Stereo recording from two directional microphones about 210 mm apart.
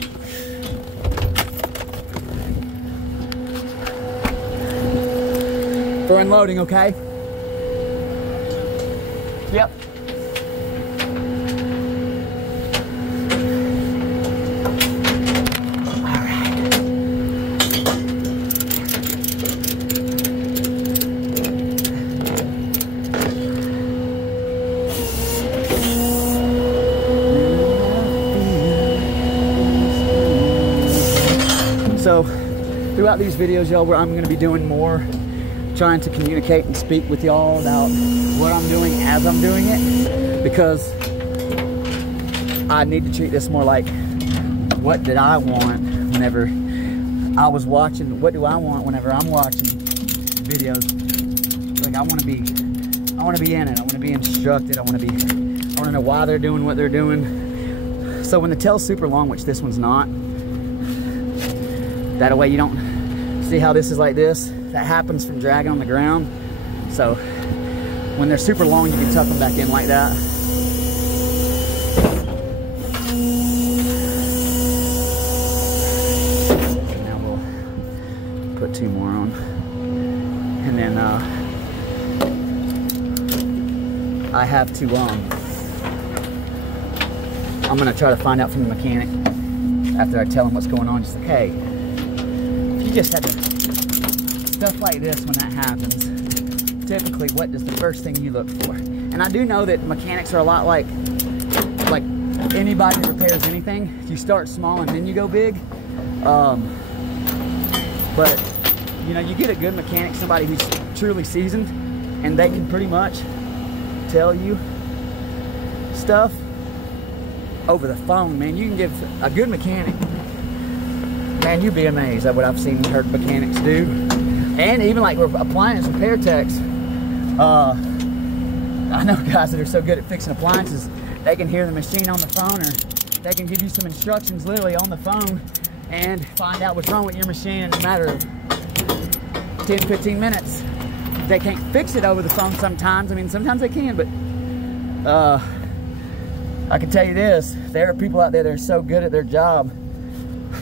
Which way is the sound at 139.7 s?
55° right (ahead or behind).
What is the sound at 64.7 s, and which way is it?
Speech, 65° right (ahead or behind).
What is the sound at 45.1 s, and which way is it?
Speech, 60° right (ahead or behind).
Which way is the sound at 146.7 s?
65° right (ahead or behind).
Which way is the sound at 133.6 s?
70° right (ahead or behind).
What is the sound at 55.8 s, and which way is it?
Speech, 55° right (ahead or behind).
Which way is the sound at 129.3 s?
55° right (ahead or behind).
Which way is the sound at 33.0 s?
50° right (ahead or behind).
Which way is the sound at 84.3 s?
55° right (ahead or behind).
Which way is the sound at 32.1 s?
65° right (ahead or behind).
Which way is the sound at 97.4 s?
65° right (ahead or behind).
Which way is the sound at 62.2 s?
60° right (ahead or behind).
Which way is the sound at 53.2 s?
60° right (ahead or behind).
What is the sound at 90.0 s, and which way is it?
Speech, 55° right (ahead or behind).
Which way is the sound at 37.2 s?
50° right (ahead or behind).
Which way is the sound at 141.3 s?
55° right (ahead or behind).